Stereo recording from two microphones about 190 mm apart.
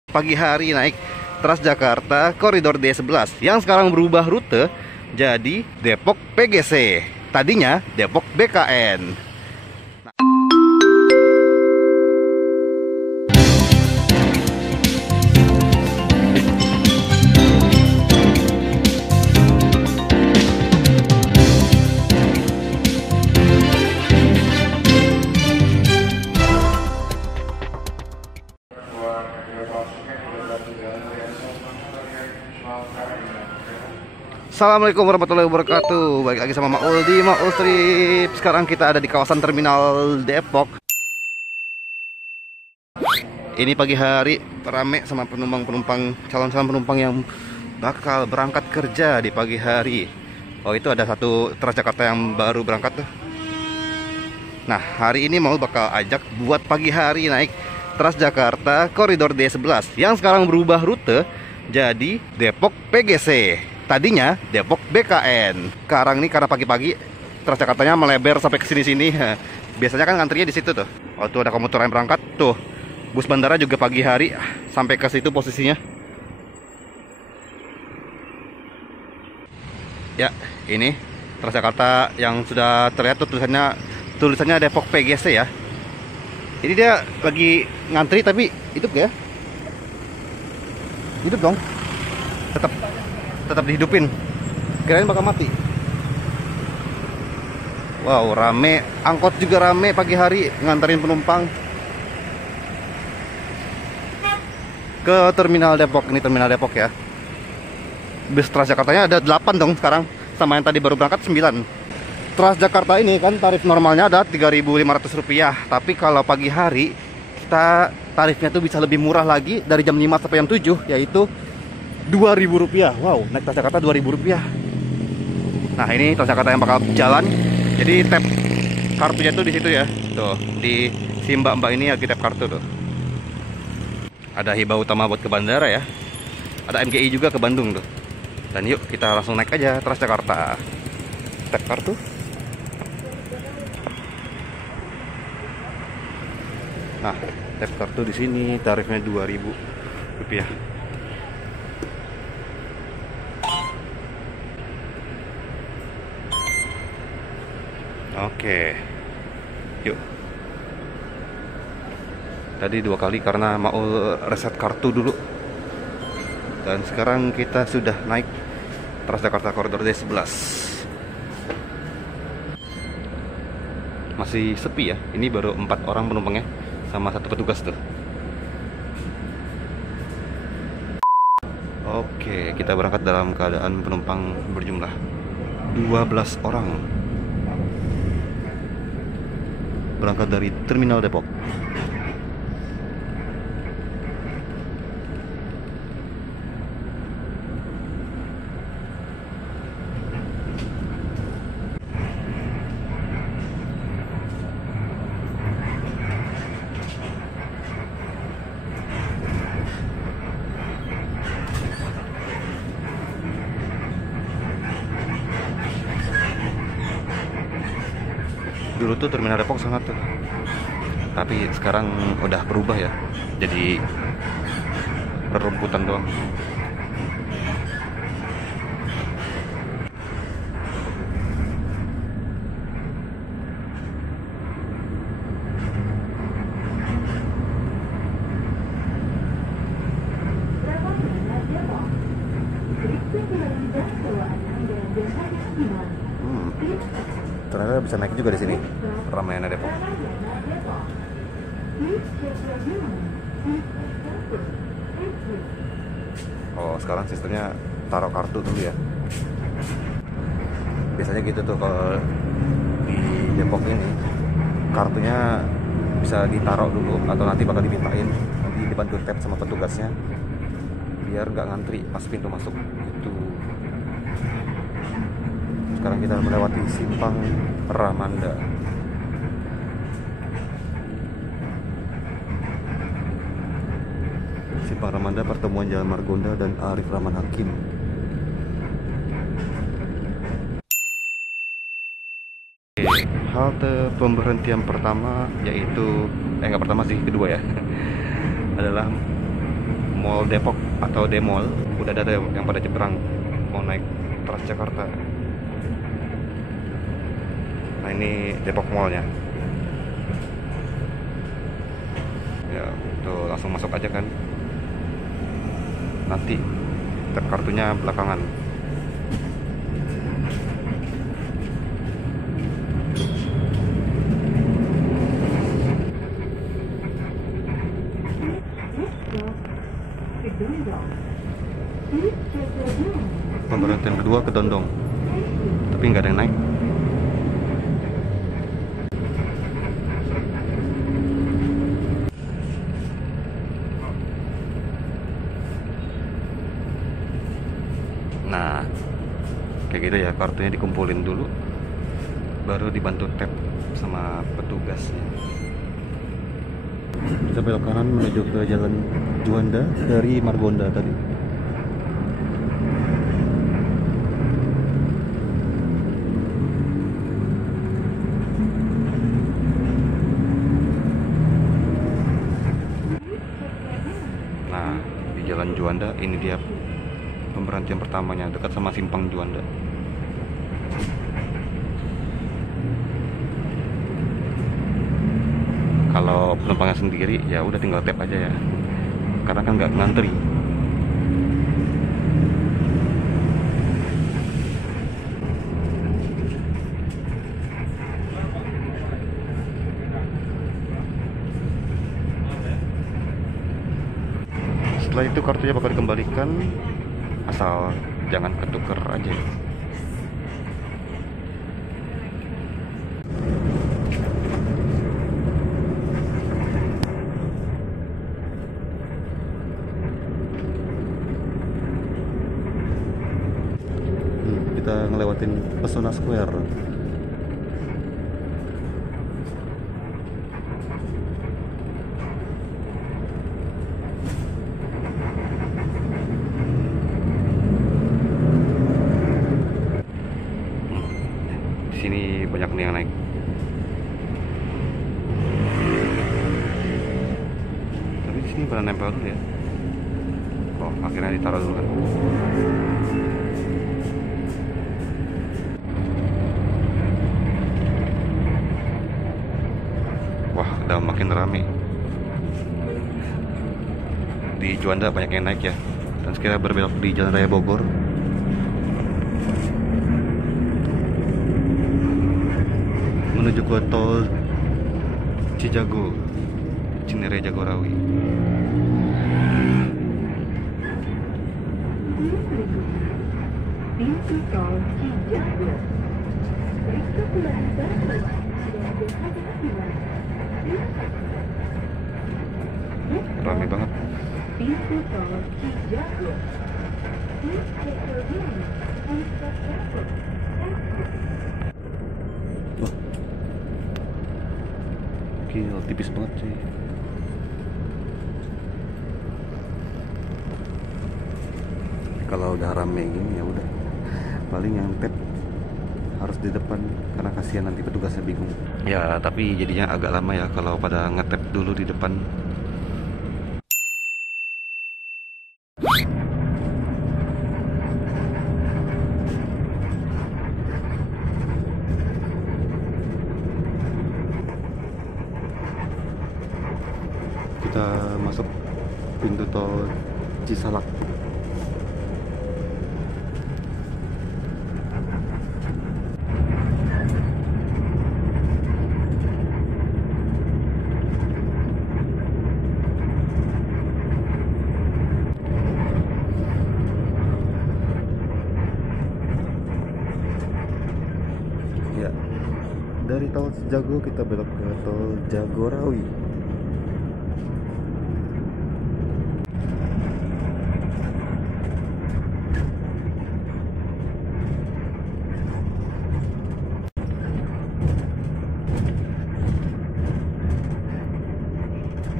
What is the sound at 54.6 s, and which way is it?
Speech, 5° left (ahead or behind).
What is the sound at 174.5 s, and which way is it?
Speech, 10° left (ahead or behind).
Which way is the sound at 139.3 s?
20° left (ahead or behind).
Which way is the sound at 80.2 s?
10° left (ahead or behind).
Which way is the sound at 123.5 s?
25° left (ahead or behind).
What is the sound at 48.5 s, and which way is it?
A man's voice, 20° left (ahead or behind).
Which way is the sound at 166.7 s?
10° left (ahead or behind).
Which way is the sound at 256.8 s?
10° left (ahead or behind).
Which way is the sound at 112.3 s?
25° left (ahead or behind).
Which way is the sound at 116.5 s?
10° left (ahead or behind).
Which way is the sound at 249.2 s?
5° left (ahead or behind).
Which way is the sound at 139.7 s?
Centre (ahead or behind).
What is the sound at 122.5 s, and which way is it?
Speech, 35° left (ahead or behind).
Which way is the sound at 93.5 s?
5° left (ahead or behind).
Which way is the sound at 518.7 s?
10° right (ahead or behind).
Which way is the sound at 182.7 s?
25° right (ahead or behind).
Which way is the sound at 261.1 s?
15° left (ahead or behind).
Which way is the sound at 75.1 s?
10° right (ahead or behind).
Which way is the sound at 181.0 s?
Centre (ahead or behind).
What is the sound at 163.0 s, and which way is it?
A man's voice, 5° left (ahead or behind).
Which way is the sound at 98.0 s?
20° left (ahead or behind).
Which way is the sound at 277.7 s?
5° left (ahead or behind).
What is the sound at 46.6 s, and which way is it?
Speech, 10° left (ahead or behind).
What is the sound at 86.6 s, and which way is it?
Speech, centre (ahead or behind).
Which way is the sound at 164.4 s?
Centre (ahead or behind).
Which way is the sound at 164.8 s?
15° left (ahead or behind).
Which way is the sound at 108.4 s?
10° left (ahead or behind).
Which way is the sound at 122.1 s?
20° left (ahead or behind).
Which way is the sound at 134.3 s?
15° left (ahead or behind).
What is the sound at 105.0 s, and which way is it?
Speech, 15° left (ahead or behind).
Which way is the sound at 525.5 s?
Centre (ahead or behind).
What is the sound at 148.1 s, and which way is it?
A man's voice, 25° left (ahead or behind).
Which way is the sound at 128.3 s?
50° left (ahead or behind).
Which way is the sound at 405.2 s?
10° right (ahead or behind).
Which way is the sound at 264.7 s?
10° left (ahead or behind).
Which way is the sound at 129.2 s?
5° left (ahead or behind).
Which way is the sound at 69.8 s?
15° left (ahead or behind).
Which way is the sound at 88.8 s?
15° right (ahead or behind).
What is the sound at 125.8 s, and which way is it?
Speech, 10° left (ahead or behind).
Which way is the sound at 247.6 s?
20° left (ahead or behind).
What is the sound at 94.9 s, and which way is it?
Speech, 30° left (ahead or behind).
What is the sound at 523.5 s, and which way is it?
Ding, centre (ahead or behind).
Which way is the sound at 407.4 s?
25° right (ahead or behind).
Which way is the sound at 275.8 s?
10° left (ahead or behind).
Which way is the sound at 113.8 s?
20° left (ahead or behind).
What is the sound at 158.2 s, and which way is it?
Speech, 15° left (ahead or behind).